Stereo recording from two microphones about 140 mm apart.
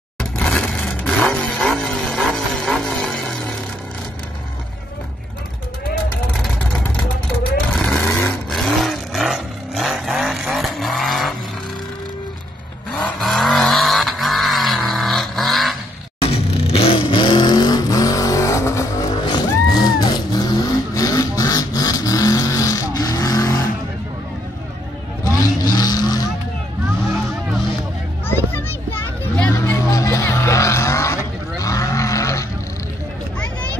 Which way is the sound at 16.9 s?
35° left (ahead or behind).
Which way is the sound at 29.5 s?
20° left (ahead or behind).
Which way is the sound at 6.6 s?
10° left (ahead or behind).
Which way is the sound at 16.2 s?
45° left (ahead or behind).